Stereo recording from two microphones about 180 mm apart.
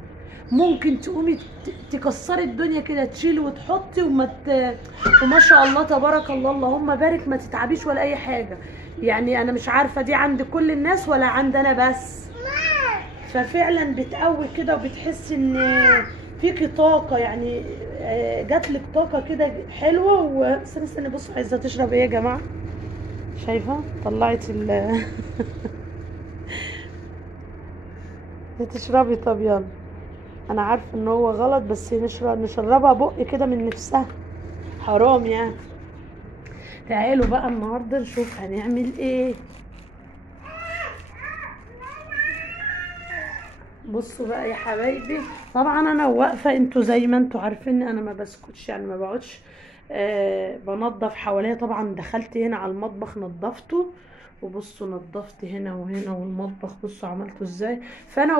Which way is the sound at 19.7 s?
30° right (ahead or behind).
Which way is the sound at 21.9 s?
15° right (ahead or behind).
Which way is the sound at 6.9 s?
15° right (ahead or behind).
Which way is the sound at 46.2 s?
Centre (ahead or behind).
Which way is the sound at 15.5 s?
25° right (ahead or behind).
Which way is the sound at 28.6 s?
15° right (ahead or behind).